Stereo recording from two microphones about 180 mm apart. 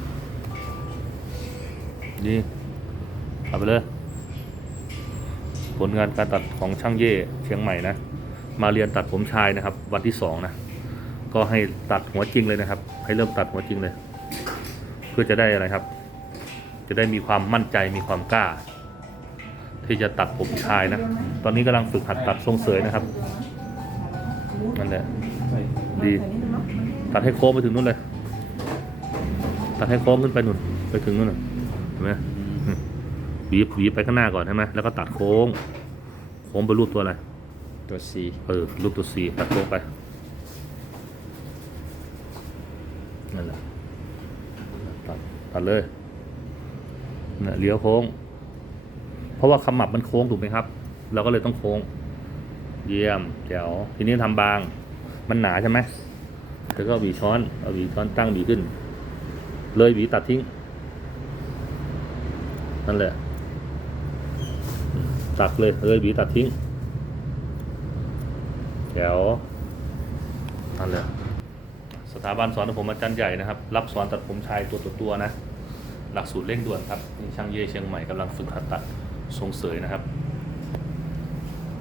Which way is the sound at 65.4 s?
35° left (ahead or behind).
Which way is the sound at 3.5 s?
Centre (ahead or behind).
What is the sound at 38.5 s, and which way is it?
A man's voice, 10° left (ahead or behind).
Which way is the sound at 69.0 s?
30° left (ahead or behind).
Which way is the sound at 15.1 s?
15° left (ahead or behind).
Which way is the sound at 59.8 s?
30° left (ahead or behind).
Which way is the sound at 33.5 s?
5° left (ahead or behind).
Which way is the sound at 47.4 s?
15° left (ahead or behind).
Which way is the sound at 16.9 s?
15° left (ahead or behind).